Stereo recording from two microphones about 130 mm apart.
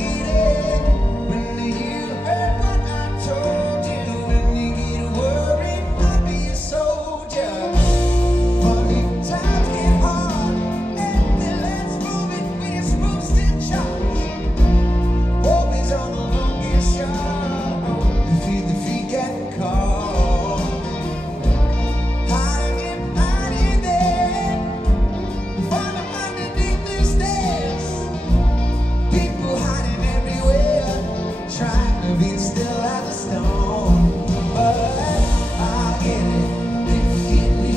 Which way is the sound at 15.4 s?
10° left (ahead or behind).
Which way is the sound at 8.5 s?
10° left (ahead or behind).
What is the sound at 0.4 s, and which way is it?
Music, 10° left (ahead or behind).